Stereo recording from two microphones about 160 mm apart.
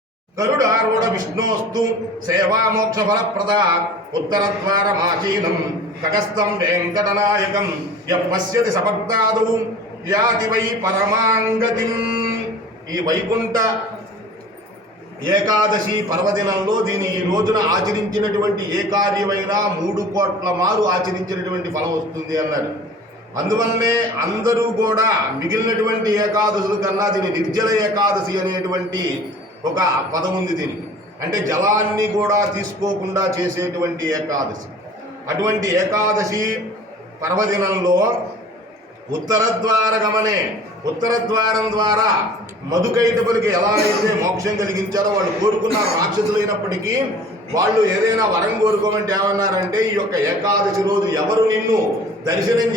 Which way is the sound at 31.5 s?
20° right (ahead or behind).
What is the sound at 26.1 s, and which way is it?
A man's voice, 25° right (ahead or behind).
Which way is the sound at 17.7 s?
25° right (ahead or behind).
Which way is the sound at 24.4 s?
20° right (ahead or behind).